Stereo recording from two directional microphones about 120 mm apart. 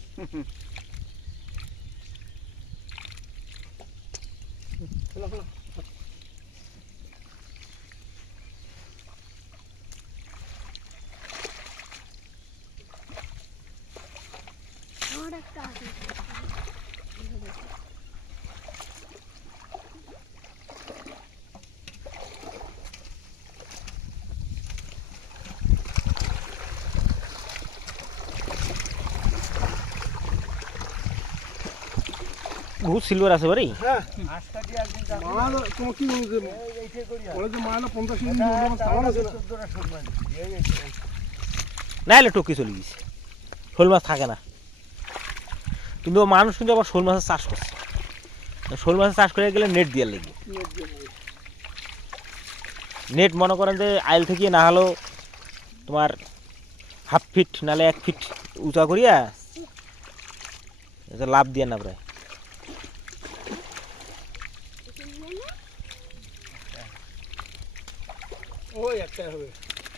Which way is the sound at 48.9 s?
55° right (ahead or behind).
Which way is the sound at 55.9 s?
50° right (ahead or behind).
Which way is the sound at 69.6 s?
10° right (ahead or behind).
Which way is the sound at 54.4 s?
50° right (ahead or behind).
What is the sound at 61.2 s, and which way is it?
Speech, 65° right (ahead or behind).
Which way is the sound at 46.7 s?
50° right (ahead or behind).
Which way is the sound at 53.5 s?
35° right (ahead or behind).